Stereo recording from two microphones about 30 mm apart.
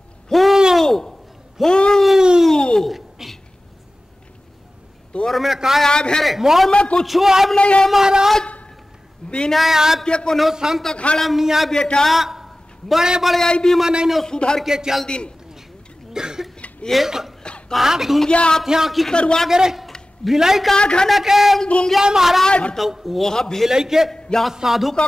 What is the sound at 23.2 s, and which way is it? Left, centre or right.
A man's voice, centre.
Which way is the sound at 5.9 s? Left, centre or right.
Left.